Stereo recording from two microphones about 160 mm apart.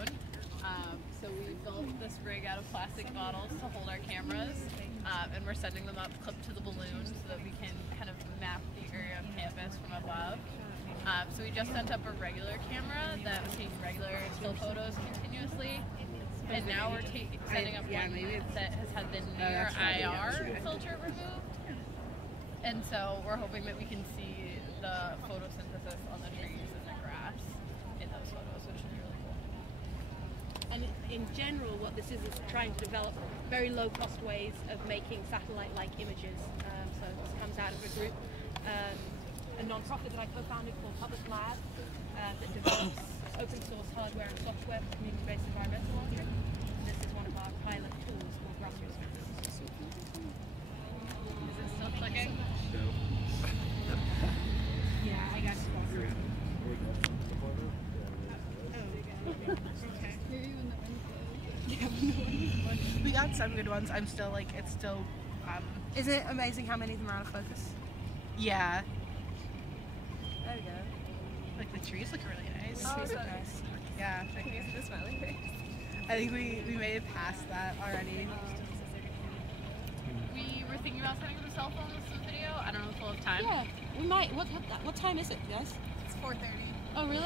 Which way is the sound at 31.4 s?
55° right (ahead or behind).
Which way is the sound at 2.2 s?
10° left (ahead or behind).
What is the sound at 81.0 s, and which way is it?
Speech, 15° right (ahead or behind).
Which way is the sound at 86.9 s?
30° right (ahead or behind).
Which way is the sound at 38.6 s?
55° right (ahead or behind).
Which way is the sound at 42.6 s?
40° left (ahead or behind).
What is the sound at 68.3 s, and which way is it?
Speech, 5° left (ahead or behind).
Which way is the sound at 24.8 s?
5° left (ahead or behind).